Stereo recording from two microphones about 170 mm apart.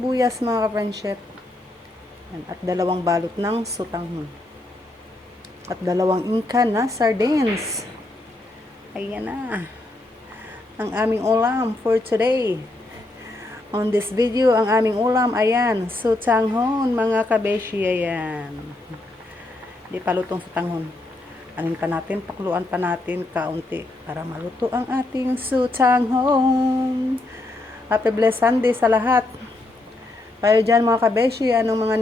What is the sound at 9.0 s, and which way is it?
A woman's voice, 10° right (ahead or behind).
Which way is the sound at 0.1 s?
20° right (ahead or behind).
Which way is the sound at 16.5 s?
15° right (ahead or behind).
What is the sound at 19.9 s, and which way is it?
Speech, 10° right (ahead or behind).